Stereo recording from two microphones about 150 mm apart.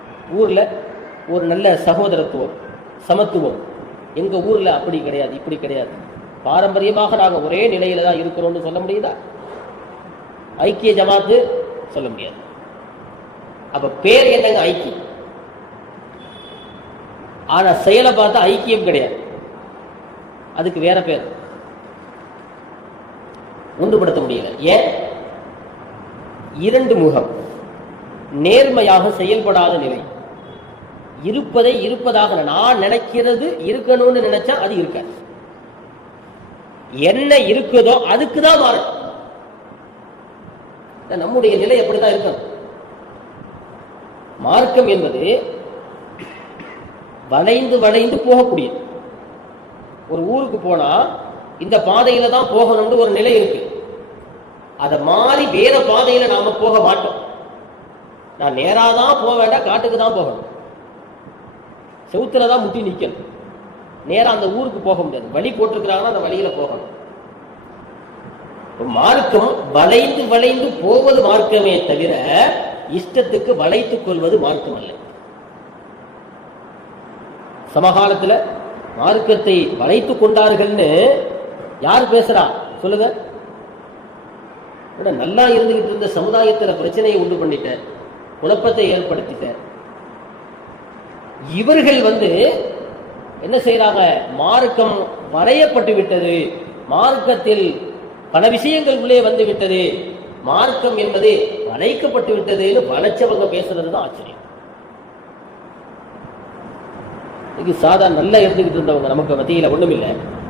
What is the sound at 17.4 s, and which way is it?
A man's voice, 50° left (ahead or behind).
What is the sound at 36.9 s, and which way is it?
A man's voice, 60° left (ahead or behind).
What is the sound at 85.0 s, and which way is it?
A man's voice, 60° left (ahead or behind).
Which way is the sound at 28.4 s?
50° left (ahead or behind).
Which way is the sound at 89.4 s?
60° left (ahead or behind).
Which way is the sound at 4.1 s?
55° left (ahead or behind).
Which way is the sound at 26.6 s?
55° left (ahead or behind).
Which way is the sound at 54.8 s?
65° left (ahead or behind).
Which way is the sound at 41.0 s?
70° left (ahead or behind).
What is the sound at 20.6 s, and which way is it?
A man's voice, 55° left (ahead or behind).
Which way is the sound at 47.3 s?
55° left (ahead or behind).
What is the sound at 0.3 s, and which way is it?
A man's voice, 50° left (ahead or behind).